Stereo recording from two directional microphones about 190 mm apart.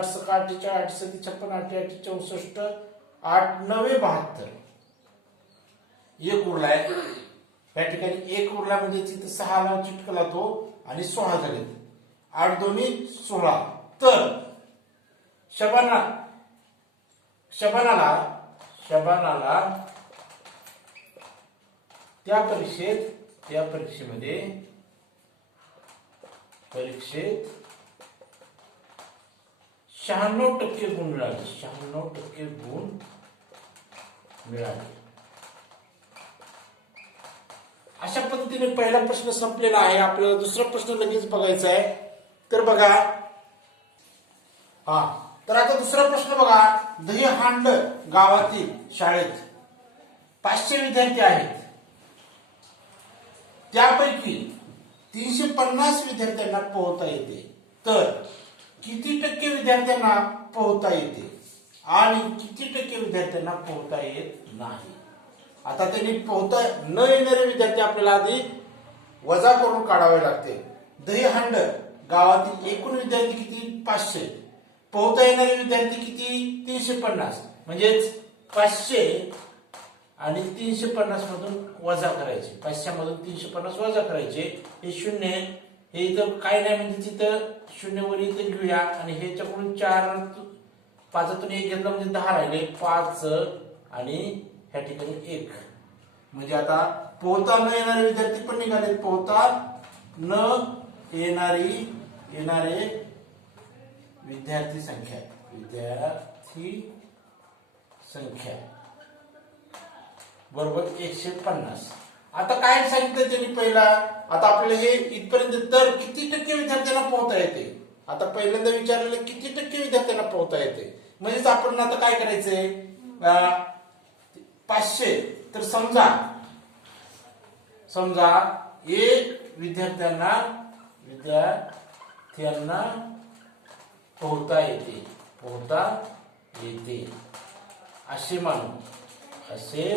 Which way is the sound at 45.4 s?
15° left (ahead or behind).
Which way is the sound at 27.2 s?
Centre (ahead or behind).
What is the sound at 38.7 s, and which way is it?
A woman's voice, 15° left (ahead or behind).